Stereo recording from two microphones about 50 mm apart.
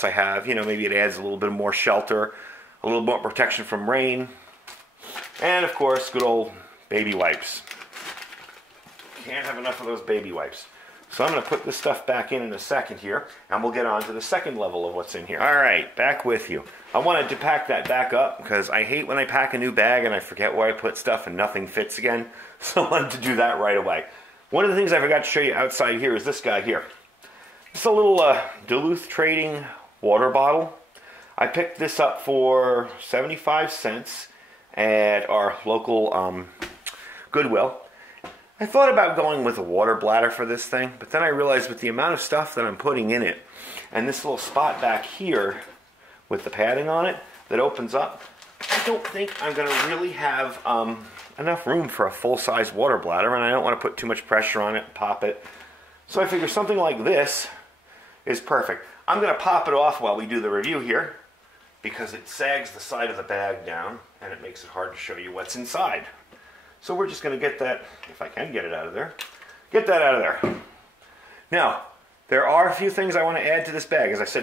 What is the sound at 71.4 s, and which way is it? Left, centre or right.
Speech, right.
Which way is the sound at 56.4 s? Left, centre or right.
Right.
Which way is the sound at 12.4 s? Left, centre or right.
Right.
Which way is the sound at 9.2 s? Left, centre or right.
Centre.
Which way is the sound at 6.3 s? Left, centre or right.
Right.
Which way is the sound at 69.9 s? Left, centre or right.
Right.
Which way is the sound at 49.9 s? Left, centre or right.
Centre.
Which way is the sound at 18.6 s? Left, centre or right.
Right.